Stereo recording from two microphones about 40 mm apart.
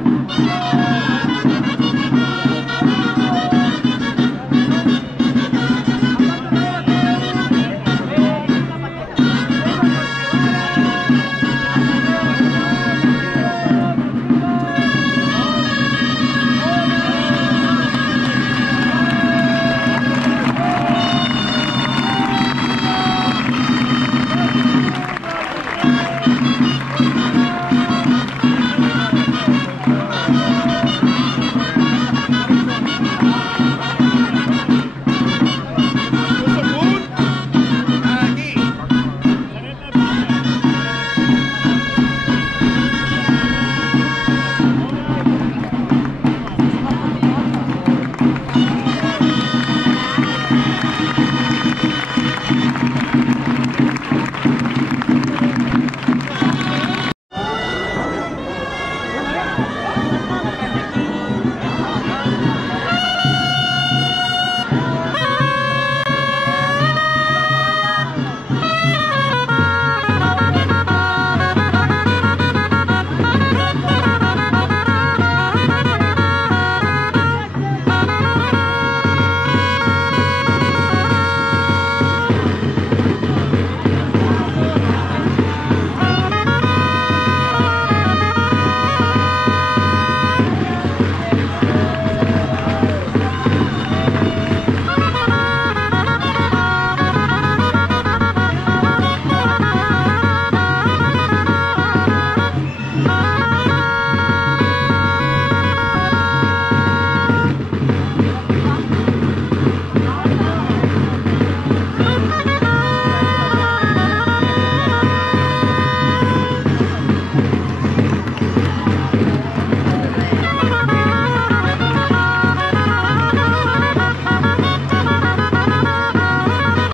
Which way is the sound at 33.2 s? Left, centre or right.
Right.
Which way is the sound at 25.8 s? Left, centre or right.
Right.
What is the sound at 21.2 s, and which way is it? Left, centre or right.
Music, right.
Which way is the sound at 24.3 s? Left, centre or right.
Right.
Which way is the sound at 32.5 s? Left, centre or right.
Right.